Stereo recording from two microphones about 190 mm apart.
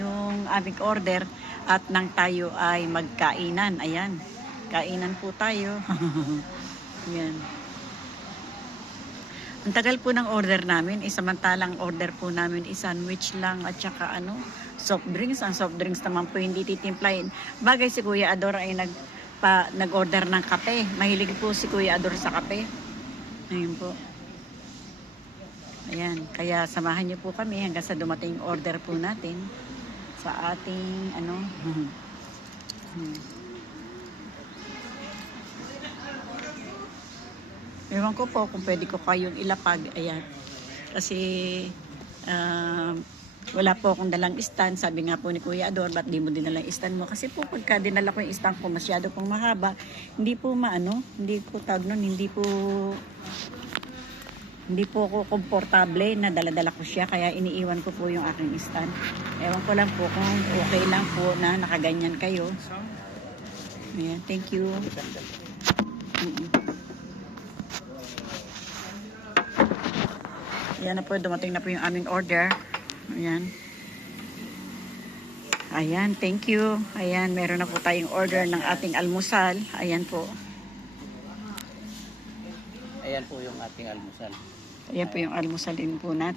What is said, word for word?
yung aming order at nang tayo ay magkainan. Ayan, kainan po tayo. Ayan. Ang tagal po ng order namin, isamantalang order po namin is sandwich lang at saka ano, soft drinks. Ang soft drinks naman po hindi titimplahin. Bagay si Kuya Ador ay nag, pa, nag-order ng kape. Mahilig po si Kuya Ador sa kape. Ayun po. Ayan, kaya samahan niyo po kami hanggang sa dumating order po natin sa ating ano. Ewan ko po kung pwede ko kayong ilapag. Ayan. Kasi uh, wala po akong dalang stand. Sabi nga po ni Kuya Ador, ba't di mo dinalang stand mo? Kasi po pagka dinala ko yung stand ko masyado pong mahaba, hindi po maano, hindi po tawag nun, hindi po hindi po ako komportable na dala-dala ko siya. Kaya iniiwan ko po yung aking stand. Ewan ko lang po kung okay lang po na nakaganyan kayo. Ayan, thank you. Mm-mm. Ayan na po, dumating na po yung aming order. Ayan. Ayan, thank you. Ayan, meron na po tayong order ng ating almusal. Ayan po. Ayan po yung ating almusal. Ayan po yung almusal din po natin.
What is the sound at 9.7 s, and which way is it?
A woman's voice, centre (ahead or behind).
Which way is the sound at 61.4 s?
40° right (ahead or behind).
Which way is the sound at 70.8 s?
10° right (ahead or behind).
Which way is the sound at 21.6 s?
10° right (ahead or behind).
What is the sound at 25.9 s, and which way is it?
Speech, 15° right (ahead or behind).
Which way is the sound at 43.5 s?
35° right (ahead or behind).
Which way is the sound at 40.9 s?
40° right (ahead or behind).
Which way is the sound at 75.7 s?
Centre (ahead or behind).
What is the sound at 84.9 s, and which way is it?
Speech, centre (ahead or behind).